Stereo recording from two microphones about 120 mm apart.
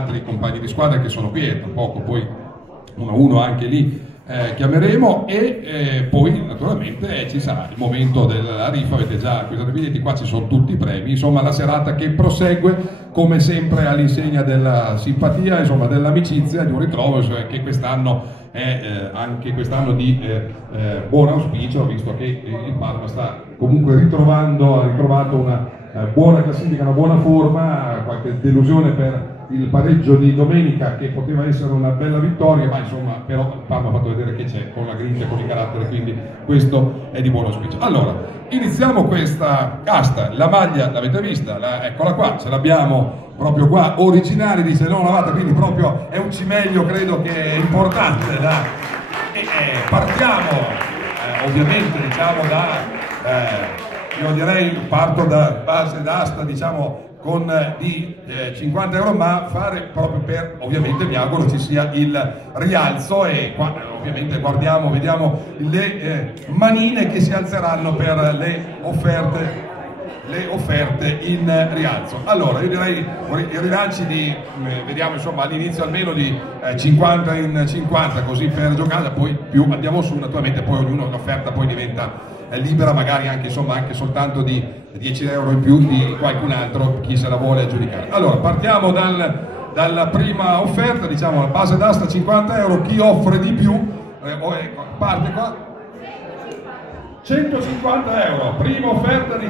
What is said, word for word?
altri compagni di squadra che sono qui e tra poco poi uno a uno anche lì eh, chiameremo, e eh, poi naturalmente ci sarà il momento della rifa. Avete già acquistato i biglietti, qua ci sono tutti i premi, insomma la serata che prosegue come sempre all'insegna della simpatia, insomma dell'amicizia, di un ritrovo che quest'anno è eh, anche quest'anno di eh, eh, buon auspicio, visto che il Parma sta comunque ritrovando, ha ritrovato una eh, buona classifica, una buona forma, qualche delusione per il pareggio di domenica che poteva essere una bella vittoria, ma insomma però il Parma ha fatto vedere che c'è con la grinta e con il carattere, quindi questo è di buon auspicio. Allora, iniziamo questa asta, la maglia l'avete vista, la, eccola qua, ce l'abbiamo proprio qua, originale, dice non lavata, quindi proprio è un cimelio, credo che è importante da... e, eh, partiamo eh, ovviamente diciamo da eh, io direi parto da base d'asta diciamo con eh, di eh, cinquanta euro, ma fare proprio per, ovviamente mi auguro ci sia il rialzo, e qua ovviamente guardiamo, vediamo le eh, manine che si alzeranno per le offerte le offerte in rialzo. Allora io direi i rilanci di eh, vediamo insomma all'inizio almeno di eh, cinquanta in cinquanta, così per giocare, poi più andiamo su, naturalmente poi ognuno l'offerta poi diventa eh, libera, magari anche insomma anche soltanto di dieci euro in più di qualcun altro, chi se la vuole aggiudicare. Allora partiamo dal, dalla prima offerta, diciamo la base d'asta cinquanta euro, chi offre di più eh, parte qua centocinquanta euro, prima offerta di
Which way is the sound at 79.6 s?
30° right (ahead or behind).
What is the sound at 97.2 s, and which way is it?
A man's voice, 85° right.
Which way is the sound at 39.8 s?
50° right (ahead or behind).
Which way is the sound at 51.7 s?
30° right (ahead or behind).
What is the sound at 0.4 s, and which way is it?
A man's voice, 45° right (ahead or behind).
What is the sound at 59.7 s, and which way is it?
A man's voice, 35° right (ahead or behind).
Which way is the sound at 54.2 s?
30° right (ahead or behind).